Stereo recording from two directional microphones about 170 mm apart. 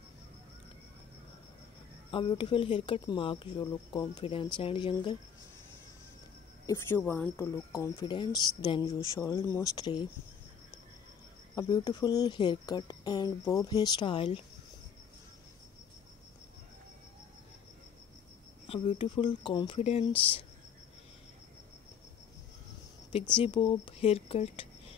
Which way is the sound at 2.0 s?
30° left (ahead or behind).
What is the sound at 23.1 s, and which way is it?
Speech, 30° left (ahead or behind).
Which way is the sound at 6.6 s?
20° left (ahead or behind).